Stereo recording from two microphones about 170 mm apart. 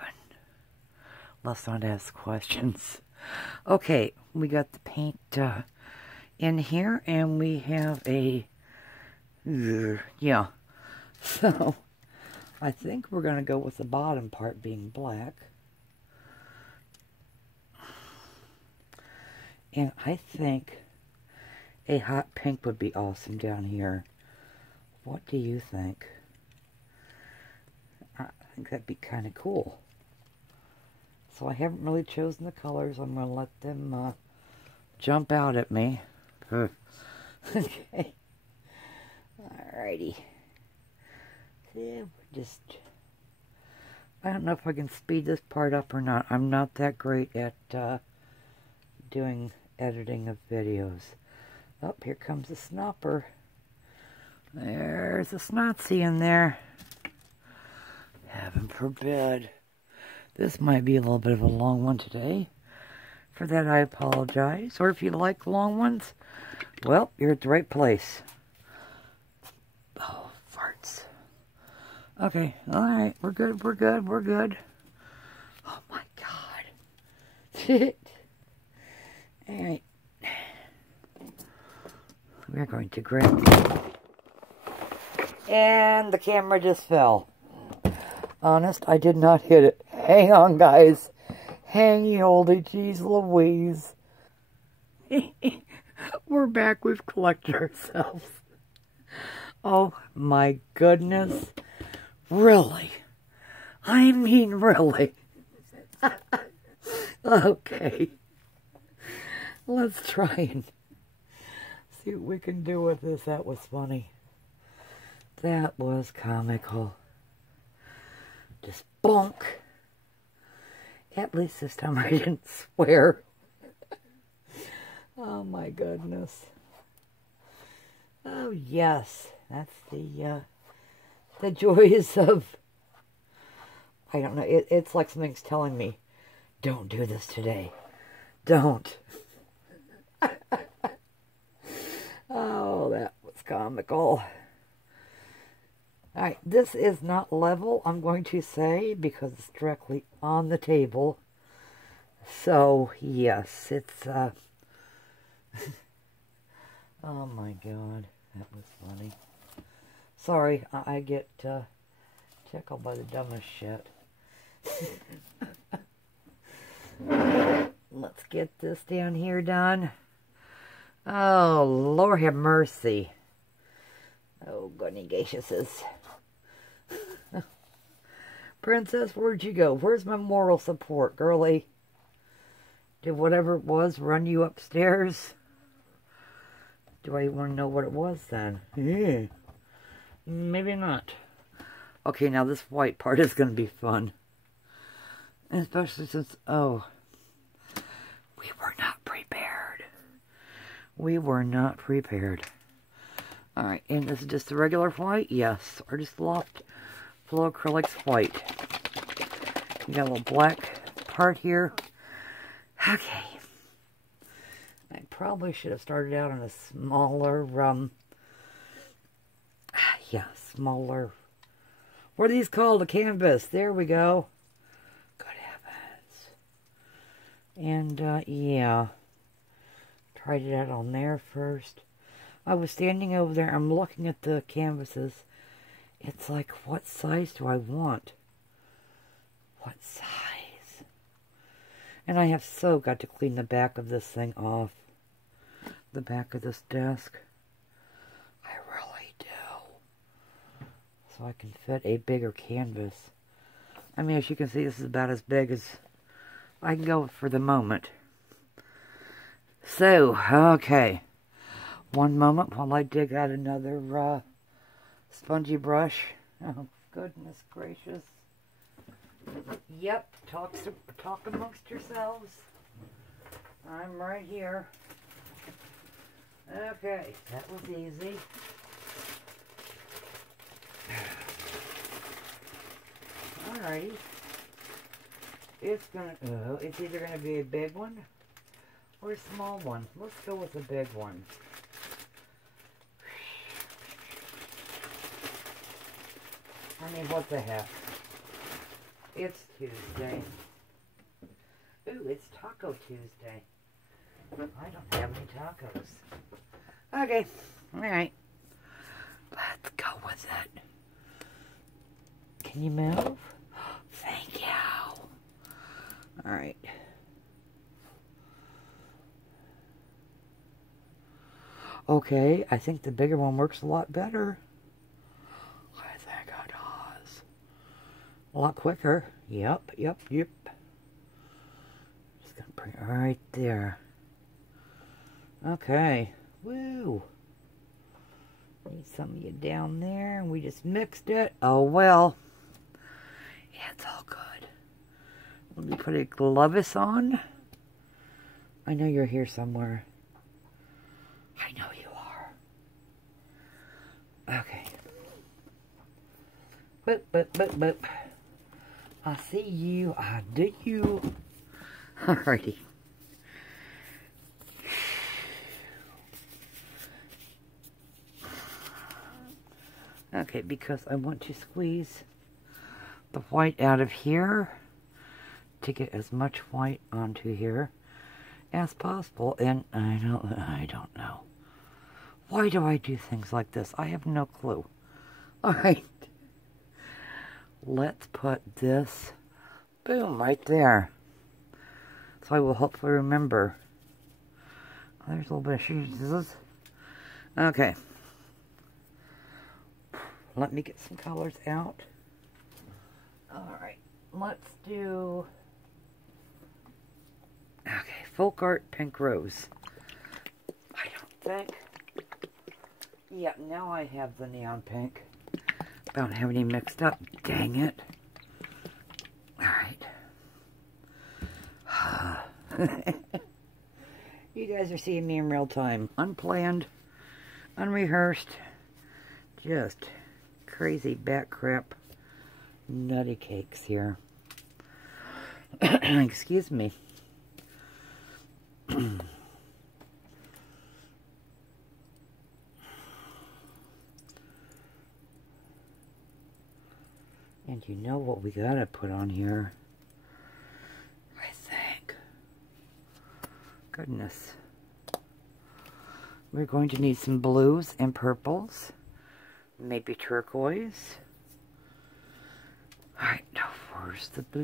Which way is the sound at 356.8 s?
55° right (ahead or behind).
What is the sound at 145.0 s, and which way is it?
Snort, 30° left (ahead or behind).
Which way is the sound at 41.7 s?
25° left (ahead or behind).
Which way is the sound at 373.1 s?
Centre (ahead or behind).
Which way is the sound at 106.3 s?
25° left (ahead or behind).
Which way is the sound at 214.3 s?
45° left (ahead or behind).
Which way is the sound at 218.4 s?
40° left (ahead or behind).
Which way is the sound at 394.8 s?
15° right (ahead or behind).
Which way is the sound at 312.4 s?
40° left (ahead or behind).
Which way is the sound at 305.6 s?
5° right (ahead or behind).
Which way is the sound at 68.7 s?
25° right (ahead or behind).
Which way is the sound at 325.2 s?
30° left (ahead or behind).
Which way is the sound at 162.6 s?
40° left (ahead or behind).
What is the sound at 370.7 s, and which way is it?
Speech, 20° left (ahead or behind).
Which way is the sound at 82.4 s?
Centre (ahead or behind).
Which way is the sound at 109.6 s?
20° left (ahead or behind).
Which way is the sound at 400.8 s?
10° left (ahead or behind).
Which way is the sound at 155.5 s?
45° left (ahead or behind).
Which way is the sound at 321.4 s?
10° left (ahead or behind).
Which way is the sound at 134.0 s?
40° left (ahead or behind).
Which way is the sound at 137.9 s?
15° left (ahead or behind).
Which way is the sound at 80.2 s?
10° left (ahead or behind).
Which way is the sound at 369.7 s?
15° right (ahead or behind).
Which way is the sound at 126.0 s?
40° left (ahead or behind).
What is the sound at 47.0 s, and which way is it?
Speech, 20° left (ahead or behind).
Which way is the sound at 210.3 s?
10° right (ahead or behind).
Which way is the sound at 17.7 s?
5° left (ahead or behind).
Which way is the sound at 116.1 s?
35° left (ahead or behind).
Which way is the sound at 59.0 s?
50° right (ahead or behind).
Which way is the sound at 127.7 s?
35° left (ahead or behind).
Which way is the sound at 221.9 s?
45° left (ahead or behind).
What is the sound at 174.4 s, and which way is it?
Speech, 25° left (ahead or behind).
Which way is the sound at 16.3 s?
15° left (ahead or behind).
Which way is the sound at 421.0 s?
30° left (ahead or behind).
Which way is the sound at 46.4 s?
10° left (ahead or behind).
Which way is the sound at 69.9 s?
30° right (ahead or behind).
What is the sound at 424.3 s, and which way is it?
Speech, 50° right (ahead or behind).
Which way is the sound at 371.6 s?
40° left (ahead or behind).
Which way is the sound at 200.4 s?
5° right (ahead or behind).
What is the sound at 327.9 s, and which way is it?
Speech, 35° left (ahead or behind).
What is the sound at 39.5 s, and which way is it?
Speech, 25° left (ahead or behind).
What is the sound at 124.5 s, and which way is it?
Gasp, 40° left (ahead or behind).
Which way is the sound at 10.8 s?
20° left (ahead or behind).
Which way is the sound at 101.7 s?
35° left (ahead or behind).